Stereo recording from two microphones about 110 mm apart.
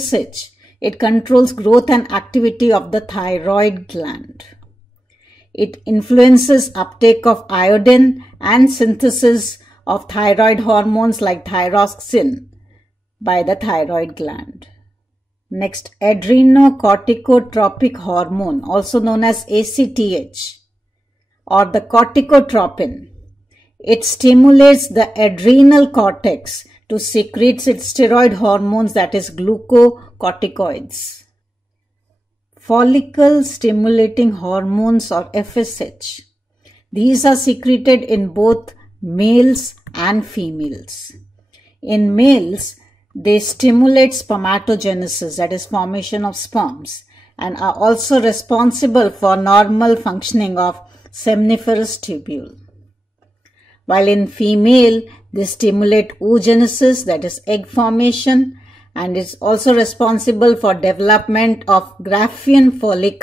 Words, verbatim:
H. It controls growth and activity of the thyroid gland. It influences uptake of iodine and synthesis of thyroid hormones like thyroxine by the thyroid gland. Next, adrenocorticotropic hormone, also known as A C T H, or the corticotropin. It stimulates the adrenal cortex to secrete its steroid hormones, that is glucocorticoids. Follicle stimulating hormones, or F S H. These are secreted in both males and females. In males, they stimulate spermatogenesis, that is formation of sperms, and are also responsible for normal functioning of seminiferous tubule. While in female, they stimulate oogenesis, that is egg formation, and is also responsible for development of Graafian follicle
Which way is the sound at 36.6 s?
40° left (ahead or behind).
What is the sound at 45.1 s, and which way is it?
Speech, 35° left (ahead or behind).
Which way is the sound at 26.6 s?
45° left (ahead or behind).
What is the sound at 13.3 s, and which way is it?
Speech, 45° left (ahead or behind).